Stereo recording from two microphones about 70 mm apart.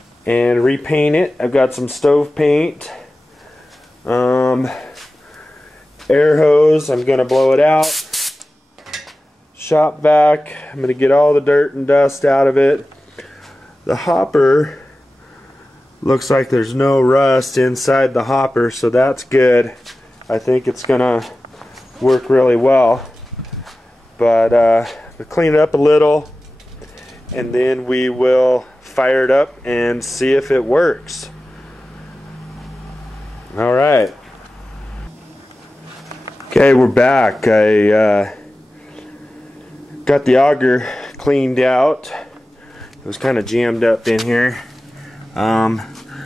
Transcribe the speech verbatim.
and repaint it. I've got some stove paint, um, air hose, I'm going to blow it out, shop vac, I'm going to get all the dirt and dust out of it. The hopper looks like there's no rust inside the hopper, so that's good. I think it's going to work really well. But uh, we'll clean it up a little, and then we will fire it up and see if it works. Alright. Okay, we're back. I uh, got the auger cleaned out. It was kind of jammed up in here. Um,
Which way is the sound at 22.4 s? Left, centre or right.
Centre.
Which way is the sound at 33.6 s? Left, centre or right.
Left.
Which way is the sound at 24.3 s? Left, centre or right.
Centre.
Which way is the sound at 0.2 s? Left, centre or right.
Centre.